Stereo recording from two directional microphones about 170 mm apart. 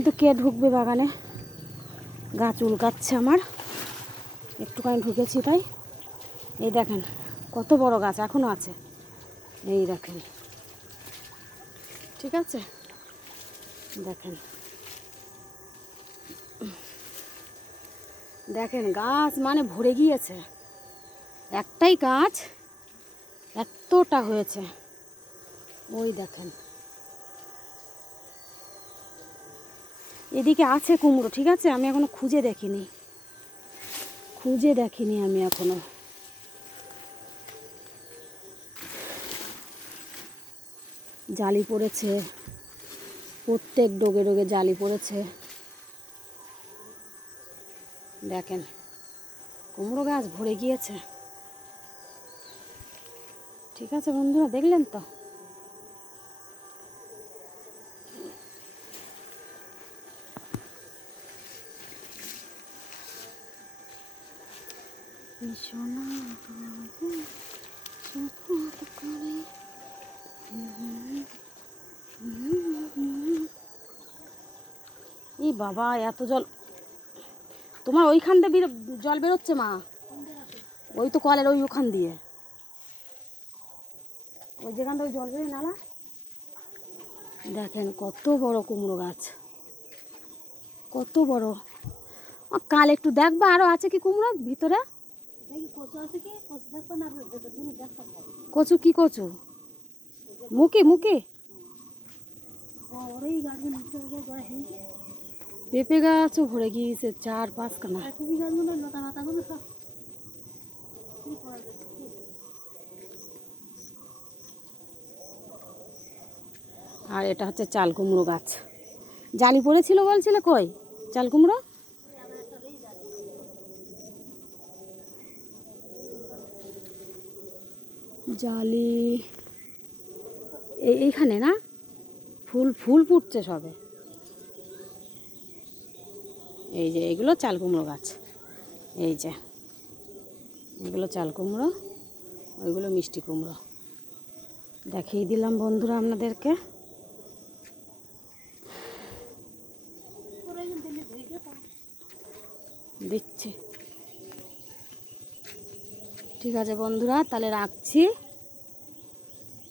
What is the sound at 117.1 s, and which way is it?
Speech, 5° left (ahead or behind).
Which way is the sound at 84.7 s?
20° left (ahead or behind).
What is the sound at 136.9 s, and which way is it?
A woman's voice, 5° left (ahead or behind).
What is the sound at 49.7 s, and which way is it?
Speech, 5° left (ahead or behind).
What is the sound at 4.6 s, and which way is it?
Speech, 10° right (ahead or behind).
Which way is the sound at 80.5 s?
40° left (ahead or behind).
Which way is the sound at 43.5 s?
30° right (ahead or behind).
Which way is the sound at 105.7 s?
Centre (ahead or behind).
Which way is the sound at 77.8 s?
Centre (ahead or behind).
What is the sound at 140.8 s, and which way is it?
A woman's voice, 5° right (ahead or behind).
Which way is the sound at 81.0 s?
25° left (ahead or behind).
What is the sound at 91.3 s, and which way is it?
Speech, 20° left (ahead or behind).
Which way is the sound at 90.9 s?
30° left (ahead or behind).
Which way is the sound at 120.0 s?
5° left (ahead or behind).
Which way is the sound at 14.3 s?
10° right (ahead or behind).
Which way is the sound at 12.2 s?
Centre (ahead or behind).